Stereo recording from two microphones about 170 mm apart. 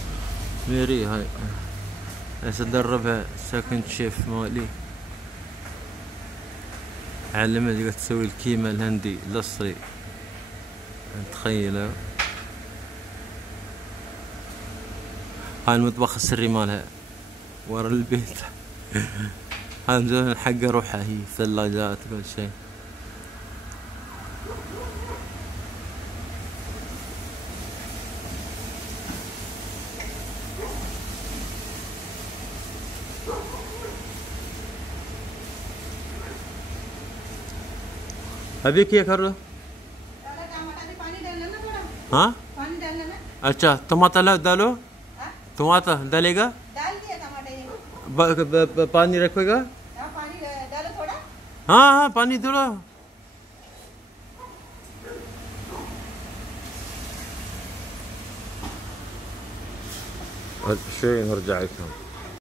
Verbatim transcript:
ميري هاي هسه ادربها سكند شيف مالي، علمها تقدر تسوي الكيمة الهندي الاصلي، تخيلوا هاي المطبخ السري مالها ورا البيت. هاي مزون حق روحها، هي ثلاجات كل شيء. अभी क्या कर रहे हो? पानी डालना ना थोड़ा। हाँ पानी डालना ना। अच्छा टमाटर डालो। टमाटर डालेगा? डाल दिया टमाटर। पानी रखेगा? पानी डालो थोड़ा। हाँ हाँ पानी डालो। شوي نرجع لكم.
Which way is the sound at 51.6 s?
10° left (ahead or behind).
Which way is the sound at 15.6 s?
15° right (ahead or behind).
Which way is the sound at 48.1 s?
15° left (ahead or behind).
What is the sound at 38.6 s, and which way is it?
A man's voice, 20° left (ahead or behind).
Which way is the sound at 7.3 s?
10° right (ahead or behind).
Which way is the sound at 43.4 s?
15° left (ahead or behind).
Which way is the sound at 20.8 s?
15° right (ahead or behind).